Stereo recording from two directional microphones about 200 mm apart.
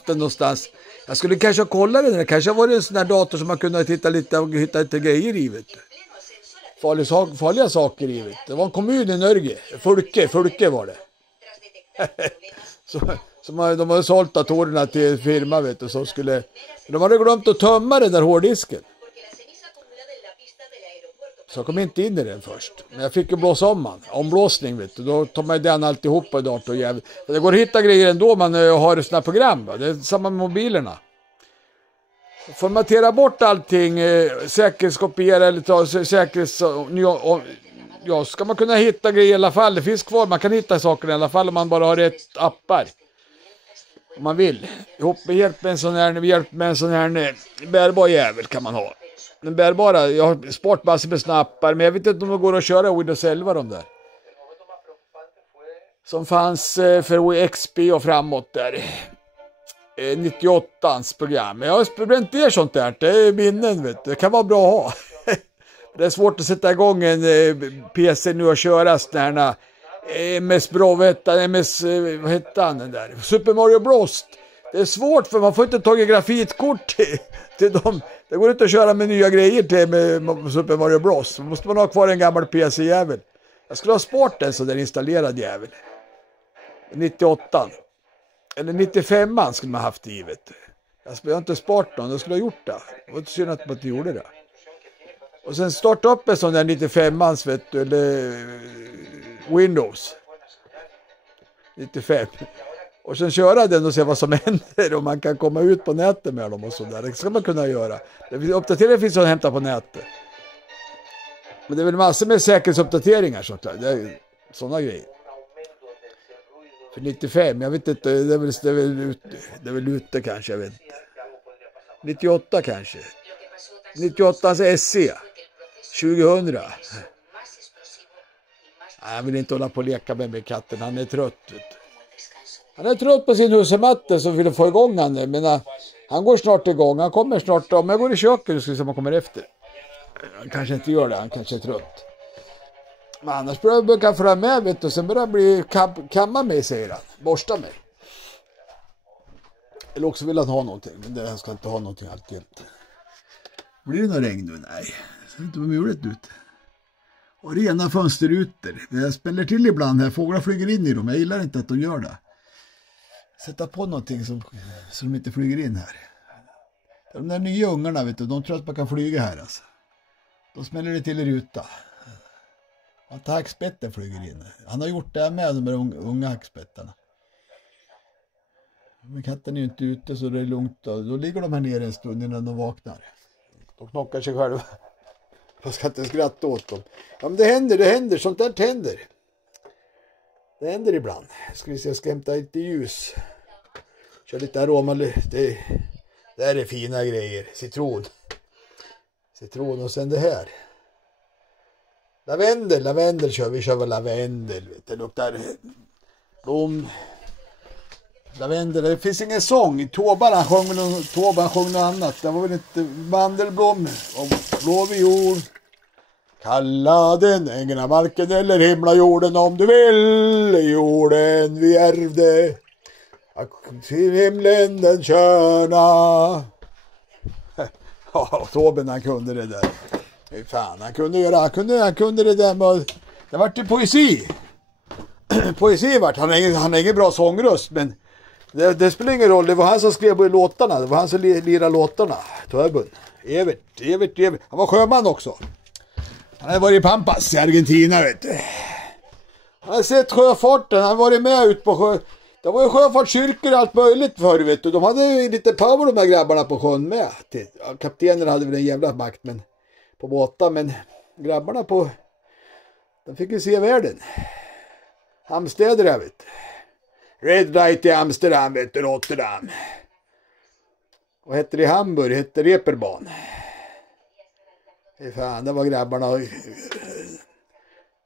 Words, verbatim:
någonstans. Jag skulle kanske kolla det. Det kanske var det en sån där dator som man kunde titta lite och hitta lite grejer i, vet du. Farliga, sak, farliga saker i, vet du. Det var en kommun i Norge. Folke, Folke var det. så, så man, de hade sålt datorerna till en firma, vet du, som skulle... De hade glömt att tömma den där hårddisken. Så jag kom inte in i den först. Men jag fick ju blåsa om man. Omblåsning, vet du. Då tar man den alltihopa i datorn. Det går att hitta grejer ändå man har såna program. Va? Det är samma med mobilerna. Formatera bort allting. Säkerhetskopiera eller ta säkerhets... Ja, ska man kunna hitta grejer i alla fall. Det finns kvar. Man kan hitta saker i alla fall om man bara har rätt appar. Om man vill. Ihop med hjälp med en sån här, hjälp med en sån här bärbar jävel kan man ha. Den bärbara, jag har sportmassor med snappar, men jag vet inte om de går att köra Windows elva de där. Som fanns för X P och framåt där. nittioåttans program. Jag har bränt ner sånt där, det är minnen, vet du. Det kan vara bra att ha. Det är svårt att sätta igång en P C nu och köra sådana här M S Bro, M S, vad heter han den där? Super Mario Bros. Det är svårt för man får inte ta grafikkort till, till dem. Det går inte att köra med nya grejer till med Super Mario Bros. Då måste man ha kvar en gammal P C-jävel. Jag skulle ha sporten så där installerad jävel. nittioåttan. Eller nittiofemman skulle man haft givet. Jag har inte sparat någon, jag skulle ha gjort det. Det var inte synd att man inte gjorde det. Och sen starta upp en sån där nittiofemmans, vet du, eller Windows. nittiofem. Och sen köra den och se vad som händer. Och man kan komma ut på nätet med dem och sådär. Det ska man kunna göra. Uppdateringar finns att hämta på nätet. Men det är väl massor med säkerhetsuppdateringar. Det är sådana grejer. För nittiofem, jag vet inte. Det är väl, det är väl, ute, det är väl ute kanske, jag vet inte. nittioåtta kanske. nittioåttans S C. tjugohundra. Nej, jag vill inte hålla på och leka med mig katten. Han är trött, vet du. Han är trött på sin husematte så vill få igång han. Men han går snart igång. Han kommer snart. Om jag går i köket så ska man komma efter. Han kanske inte gör det. Han kanske är trött. Men annars brukar han följa med, vet du. Sen börjar han bli kam- kamma mig, säger han. Borsta mig. Eller också vill han ha någonting. Men det, han ska inte ha någonting alltid. Blir det någon regn nu? Nej. Jag vet inte vad mulet ut. Och rena fönsterrutor. Jag spänner till ibland här. Fåglar flyger in i dem. Jag gillar inte att de gör det. Sätta på någonting som, så de inte flyger in här. De där nya ungarna, vet du, de tror att man kan flyga här alltså. Då smäller det till i ruta. Att hackspetten flyger in. Han har gjort det med de unga, unga hackspettarna. Men katten är ju inte ute så det är lugnt. Då, då ligger de här nere en stund innan de vaknar. De knockar sig själva. Jag ska inte skratta åt dem. Ja, men det händer, det händer. Sånt där händer. Det händer ibland. Ska vi se, jag ska hämta lite ljus. Kör lite aroma. Det, det här är fina grejer. Citron. Citron och sen det här. Lavendel, lavendel kör vi. Vi kör väl lavendel. Vet. Det luktar blom. Lavendel. Det finns ingen sång. Toban han sjöng väl Toban sjöng något annat. Det var väl inte mandelblom och blåviol. Kalla den ängna marken eller himla jorden om du vill. Jorden vi ärvde. Till himlen den körna. Ja, Tobben han kunde det där. Fan, han kunde göra, han kunde, han kunde det där med, det vart ju poesi. Poesi vart, han har ingen, han har ingen bra sångröst, men det, det spelar ingen roll, det var han som skrev på låtarna, det var han som lirade låtarna. Tobben, Evert, Evert, Evert, han var sjöman också. Han hade varit i Pampas i Argentina, vet du. Han hade sett sjöfarten, han hade varit med ut på sjö. Det var ju sjöfartskyrkor och allt möjligt för, vet du. De hade ju lite power de här grabbarna på sjön med. Kaptenen hade väl en jävla makt men, på båten, men grabbarna på, de fick ju se världen. Hamstäder, jag vet. Red Light i Amsterdam, vet du, Rotterdam. Vad hette det i Hamburg? Hette Reeperbahn. Fan, det var grabbarna.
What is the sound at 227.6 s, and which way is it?
A man's voice, 25° left (ahead or behind).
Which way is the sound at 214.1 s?
15° left (ahead or behind).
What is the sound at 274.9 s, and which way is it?
Speech, 35° left (ahead or behind).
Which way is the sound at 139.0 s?
10° left (ahead or behind).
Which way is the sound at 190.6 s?
35° left (ahead or behind).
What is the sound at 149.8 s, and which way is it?
Speech, 20° left (ahead or behind).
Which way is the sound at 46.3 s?
5° left (ahead or behind).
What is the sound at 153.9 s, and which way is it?
Speech, 20° left (ahead or behind).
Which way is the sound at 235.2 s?
30° left (ahead or behind).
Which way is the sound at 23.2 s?
20° left (ahead or behind).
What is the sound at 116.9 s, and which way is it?
Speech, 20° left (ahead or behind).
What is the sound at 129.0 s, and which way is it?
Speech, 5° left (ahead or behind).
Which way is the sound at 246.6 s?
30° left (ahead or behind).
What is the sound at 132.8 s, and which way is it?
Speech, 30° left (ahead or behind).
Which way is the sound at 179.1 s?
30° left (ahead or behind).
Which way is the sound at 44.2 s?
5° left (ahead or behind).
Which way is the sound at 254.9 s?
30° left (ahead or behind).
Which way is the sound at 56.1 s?
10° left (ahead or behind).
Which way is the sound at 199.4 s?
30° left (ahead or behind).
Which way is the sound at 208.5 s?
30° left (ahead or behind).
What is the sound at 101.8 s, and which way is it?
A man's voice, 15° left (ahead or behind).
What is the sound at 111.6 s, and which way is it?
A man's voice, 20° left (ahead or behind).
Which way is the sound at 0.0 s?
10° left (ahead or behind).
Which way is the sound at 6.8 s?
20° left (ahead or behind).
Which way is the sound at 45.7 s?
Centre (ahead or behind).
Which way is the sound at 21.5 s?
25° left (ahead or behind).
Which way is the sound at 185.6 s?
40° left (ahead or behind).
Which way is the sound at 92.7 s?
15° left (ahead or behind).